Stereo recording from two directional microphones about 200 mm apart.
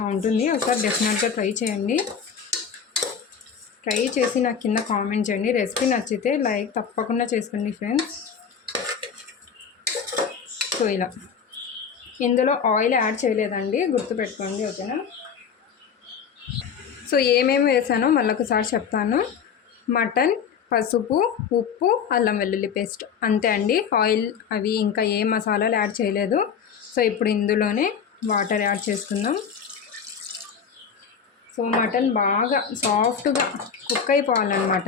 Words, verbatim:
ఉంటుంది. ఒకసారి డెఫినెట్గా ట్రై చేయండి. ట్రై చేసి నాకు కింద కామెంట్ చేయండి. రెసిపీ నచ్చితే లైక్ తప్పకుండా చేసుకోండి ఫ్రెండ్స్. సో ఇలా ఇందులో ఆయిల్ యాడ్ చేయలేదండి, గుర్తుపెట్టుకోండి, ఓకేనా. సో ఏమేమి వేసానో మళ్ళీ ఒకసారి చెప్తాను. మటన్, పసుపు, ఉప్పు, అల్లం వెల్లుల్లి పేస్ట్, అంతే అండి. ఆయిల్ అవి ఇంకా ఏ మసాలాలు యాడ్ చేయలేదు. సో ఇప్పుడు ఇందులోనే వాటర్ యాడ్ చేసుకుందాం. సో మటన్ బాగా సాఫ్ట్గా కుక్ అయిపోవాలన్నమాట.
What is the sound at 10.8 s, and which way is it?
Speech, 40° left (ahead or behind).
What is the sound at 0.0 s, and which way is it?
Speech, 40° left (ahead or behind).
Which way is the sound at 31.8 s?
40° left (ahead or behind).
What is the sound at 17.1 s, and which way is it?
Speech, 50° left (ahead or behind).